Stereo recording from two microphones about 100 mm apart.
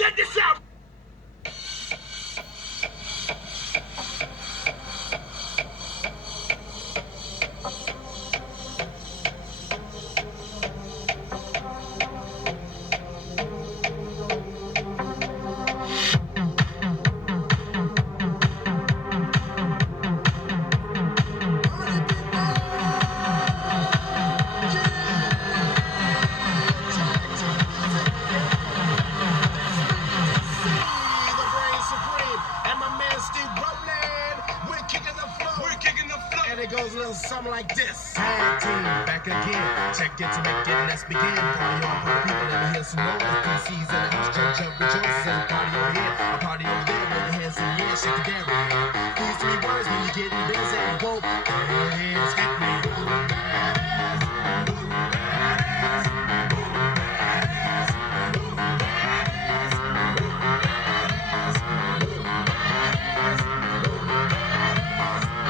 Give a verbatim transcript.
Check this out. It goes a little something like this. Tag team back again. Check it to make it. Let's begin. Party on for the people in the hills who know us. D C's in the house. Jump, jump, rejoice. And a party over here. A party over there. With the hands in the air. Shake it down. These three words when you get busy. Whoa. There it is. Hit me. Boom, badass. Boom, badass. Boom, badass. Boom, badass. Boom, badass. Boom, badass.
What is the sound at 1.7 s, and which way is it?
Music, 90° right.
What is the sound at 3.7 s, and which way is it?
Rub, 15° right (ahead or behind).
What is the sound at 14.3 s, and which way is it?
Music, 20° right (ahead or behind).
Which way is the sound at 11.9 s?
75° right (ahead or behind).